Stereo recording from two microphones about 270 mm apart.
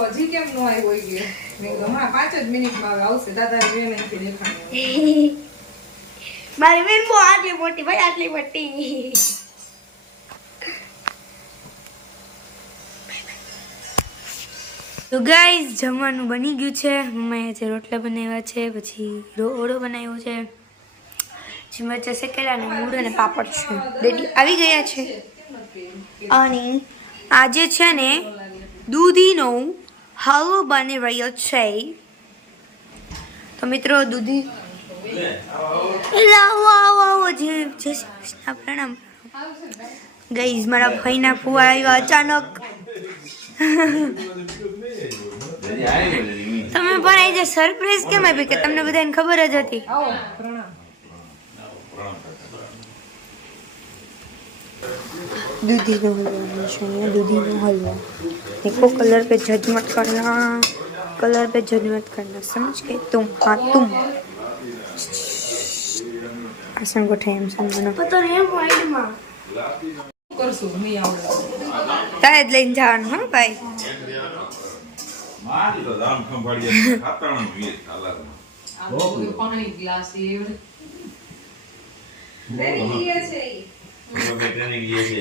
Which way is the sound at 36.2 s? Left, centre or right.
Centre.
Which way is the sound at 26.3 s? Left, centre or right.
Left.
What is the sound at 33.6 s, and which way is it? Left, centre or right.
A woman's voice, centre.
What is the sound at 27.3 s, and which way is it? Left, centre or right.
A woman's voice, centre.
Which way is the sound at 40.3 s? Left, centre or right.
Centre.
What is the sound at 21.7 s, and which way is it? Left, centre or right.
A woman's voice, centre.